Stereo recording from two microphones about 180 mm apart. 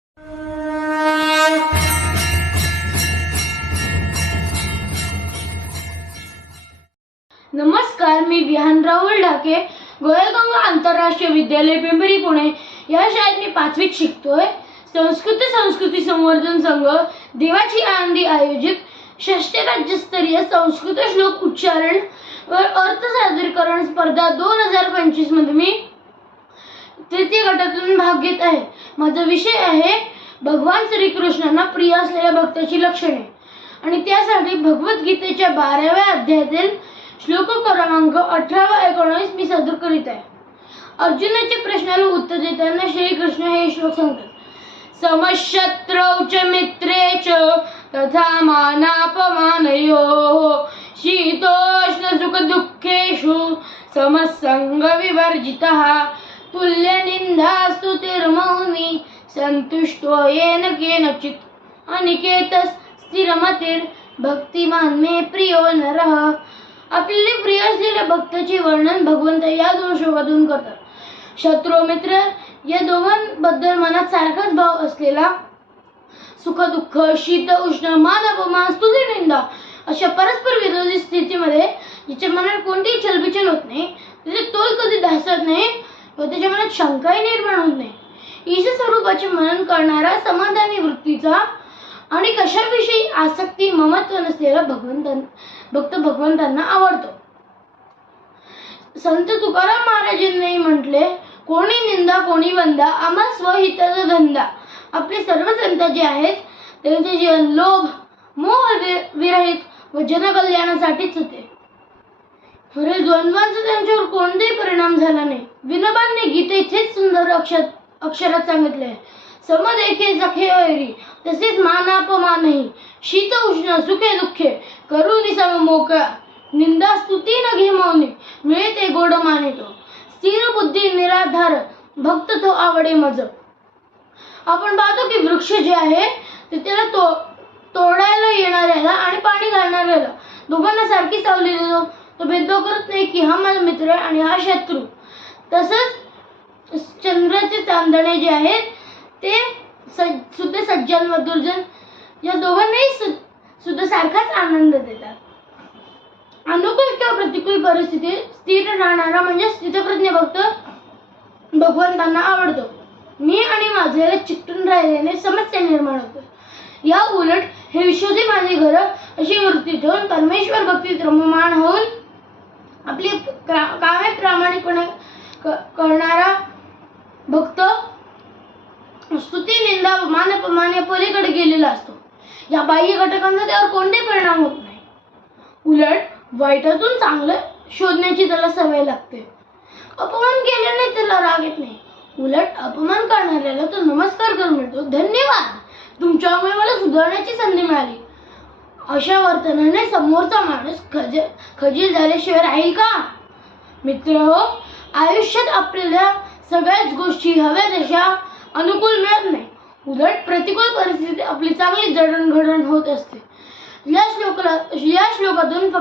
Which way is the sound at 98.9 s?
5° left (ahead or behind).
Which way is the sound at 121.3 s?
5° left (ahead or behind).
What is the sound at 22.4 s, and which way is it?
A woman's voice, 5° left (ahead or behind).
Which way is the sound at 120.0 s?
5° left (ahead or behind).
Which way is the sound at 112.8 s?
5° left (ahead or behind).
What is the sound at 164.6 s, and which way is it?
A woman's voice, centre (ahead or behind).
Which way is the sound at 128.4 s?
5° left (ahead or behind).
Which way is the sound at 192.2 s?
15° left (ahead or behind).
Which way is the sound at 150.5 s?
5° left (ahead or behind).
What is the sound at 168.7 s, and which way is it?
A woman's voice, centre (ahead or behind).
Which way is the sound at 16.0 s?
Centre (ahead or behind).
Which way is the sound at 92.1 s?
5° left (ahead or behind).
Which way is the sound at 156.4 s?
5° left (ahead or behind).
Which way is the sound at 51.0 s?
Centre (ahead or behind).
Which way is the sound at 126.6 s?
5° left (ahead or behind).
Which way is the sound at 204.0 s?
5° left (ahead or behind).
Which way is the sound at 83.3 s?
Centre (ahead or behind).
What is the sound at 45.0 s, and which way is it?
A woman's voice, centre (ahead or behind).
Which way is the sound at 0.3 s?
Centre (ahead or behind).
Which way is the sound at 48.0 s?
Centre (ahead or behind).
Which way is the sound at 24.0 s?
5° left (ahead or behind).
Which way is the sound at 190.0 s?
5° left (ahead or behind).